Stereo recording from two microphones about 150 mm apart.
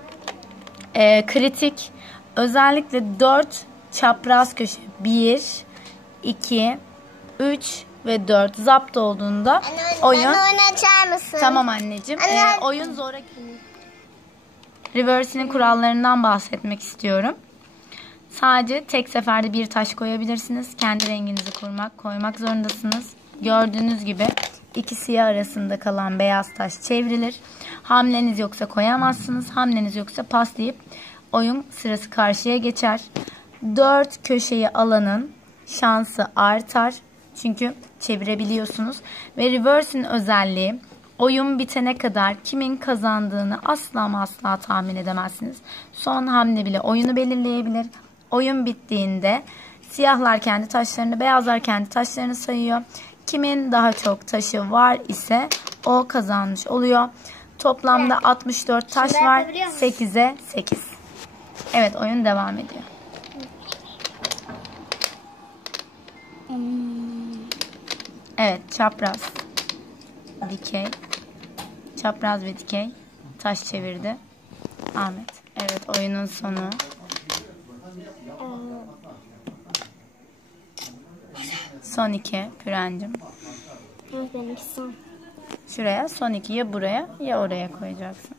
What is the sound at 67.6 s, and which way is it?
Typing, centre (ahead or behind).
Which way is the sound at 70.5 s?
15° left (ahead or behind).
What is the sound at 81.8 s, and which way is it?
A woman's voice, 15° left (ahead or behind).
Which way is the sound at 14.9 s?
10° left (ahead or behind).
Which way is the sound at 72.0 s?
15° left (ahead or behind).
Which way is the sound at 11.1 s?
15° left (ahead or behind).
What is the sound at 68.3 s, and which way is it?
A woman's voice, 15° left (ahead or behind).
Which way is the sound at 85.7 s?
20° left (ahead or behind).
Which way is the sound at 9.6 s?
35° left (ahead or behind).